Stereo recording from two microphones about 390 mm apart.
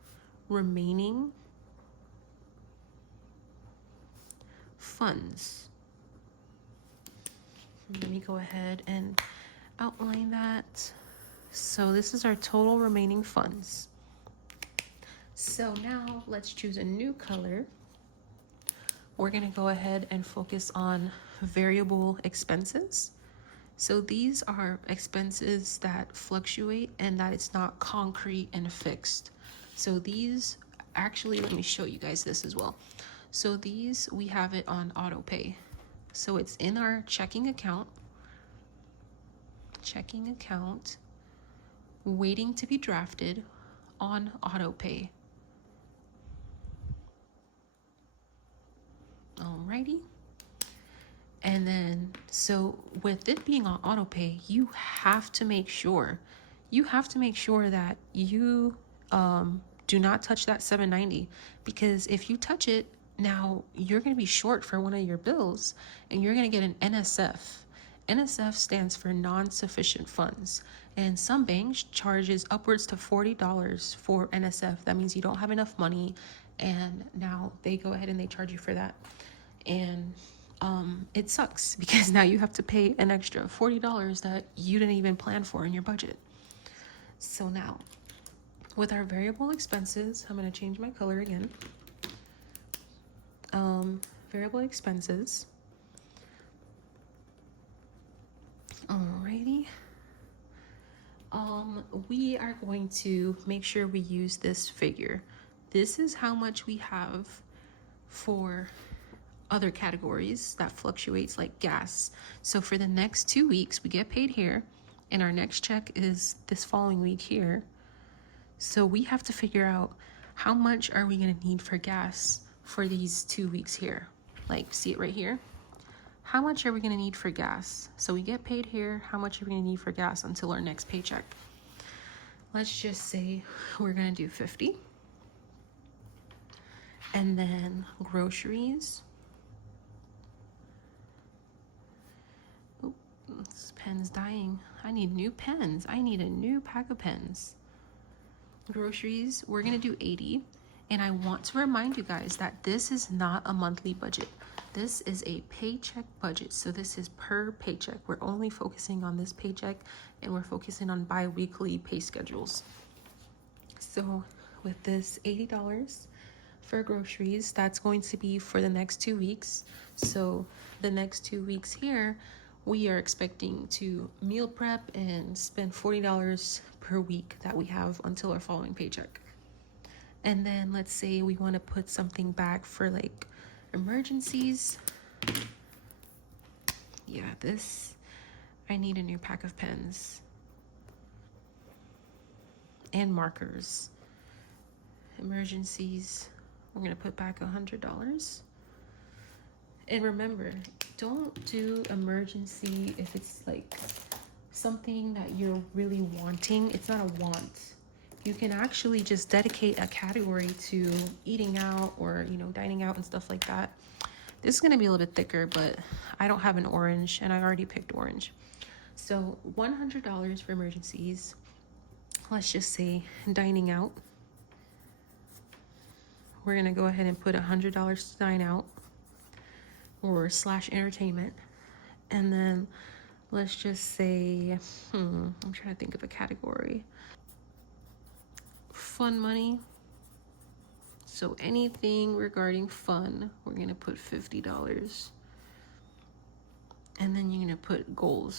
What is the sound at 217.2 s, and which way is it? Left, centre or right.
Speech, right.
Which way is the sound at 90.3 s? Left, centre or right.
Centre.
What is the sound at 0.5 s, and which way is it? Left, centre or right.
Speech, centre.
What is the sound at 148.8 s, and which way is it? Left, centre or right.
Speech, right.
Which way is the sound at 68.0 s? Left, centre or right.
Centre.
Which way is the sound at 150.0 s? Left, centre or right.
Centre.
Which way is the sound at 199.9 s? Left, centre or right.
Centre.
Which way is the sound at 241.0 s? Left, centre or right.
Right.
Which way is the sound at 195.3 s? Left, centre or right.
Centre.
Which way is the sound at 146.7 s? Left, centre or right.
Right.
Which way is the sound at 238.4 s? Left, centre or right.
Right.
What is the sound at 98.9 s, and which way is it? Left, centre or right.
Speech, right.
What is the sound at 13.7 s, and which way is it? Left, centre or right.
Speech, centre.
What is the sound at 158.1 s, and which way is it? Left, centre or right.
Speech, centre.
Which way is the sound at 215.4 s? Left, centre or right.
Centre.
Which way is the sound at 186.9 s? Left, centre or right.
Centre.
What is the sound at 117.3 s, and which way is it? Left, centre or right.
Speech, right.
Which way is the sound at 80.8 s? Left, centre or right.
Centre.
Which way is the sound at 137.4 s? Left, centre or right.
Centre.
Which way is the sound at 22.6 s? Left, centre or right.
Centre.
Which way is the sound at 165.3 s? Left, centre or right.
Right.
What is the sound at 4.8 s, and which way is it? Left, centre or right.
Speech, right.